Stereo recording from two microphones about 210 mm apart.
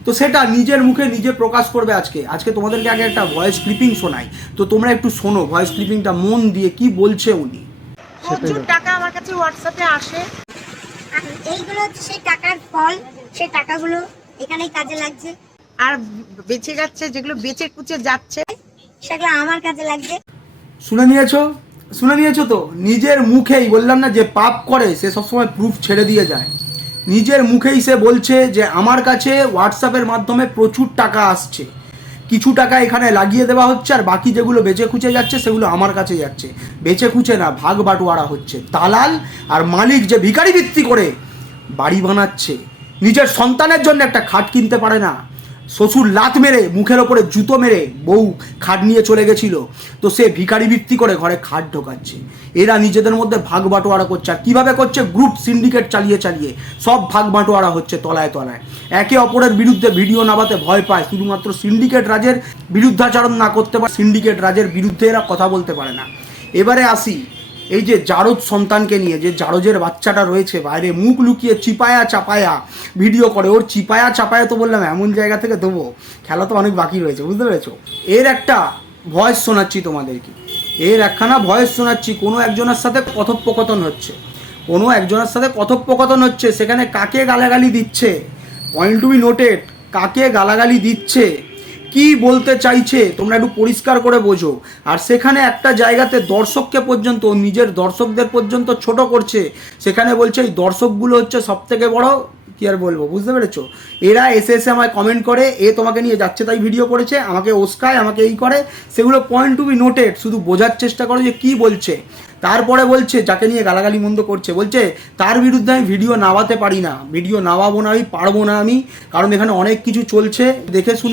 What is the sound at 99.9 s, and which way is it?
Speech, 5° right (ahead or behind).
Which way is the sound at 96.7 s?
Centre (ahead or behind).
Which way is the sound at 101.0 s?
15° right (ahead or behind).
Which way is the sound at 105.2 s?
Centre (ahead or behind).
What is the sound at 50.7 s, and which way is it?
Speech, 15° right (ahead or behind).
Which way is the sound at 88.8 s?
10° right (ahead or behind).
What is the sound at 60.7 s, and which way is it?
Speech, 10° right (ahead or behind).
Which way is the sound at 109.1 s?
15° right (ahead or behind).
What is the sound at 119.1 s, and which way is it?
Speech, 5° right (ahead or behind).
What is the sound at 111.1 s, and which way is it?
Speech, centre (ahead or behind).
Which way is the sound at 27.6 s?
10° right (ahead or behind).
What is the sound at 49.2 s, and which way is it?
Speech, 15° right (ahead or behind).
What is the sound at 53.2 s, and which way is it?
Speech, 15° right (ahead or behind).